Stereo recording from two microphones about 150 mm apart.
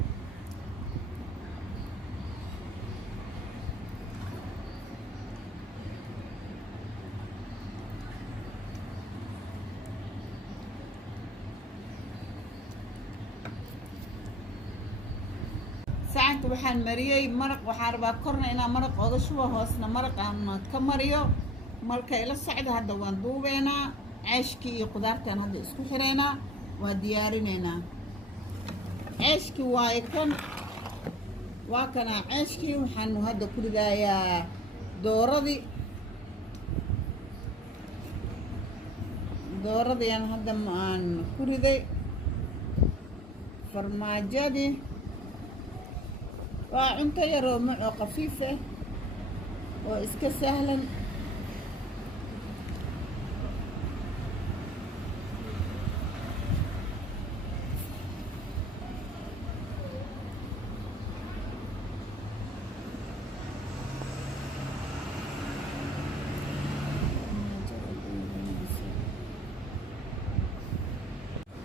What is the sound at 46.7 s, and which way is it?
A woman's voice, 40° left (ahead or behind).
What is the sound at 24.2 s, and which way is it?
A woman's voice, 45° left (ahead or behind).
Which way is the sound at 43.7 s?
35° left (ahead or behind).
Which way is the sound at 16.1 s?
45° left (ahead or behind).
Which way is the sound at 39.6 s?
35° left (ahead or behind).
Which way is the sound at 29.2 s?
40° left (ahead or behind).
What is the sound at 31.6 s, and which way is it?
A woman's voice, 40° left (ahead or behind).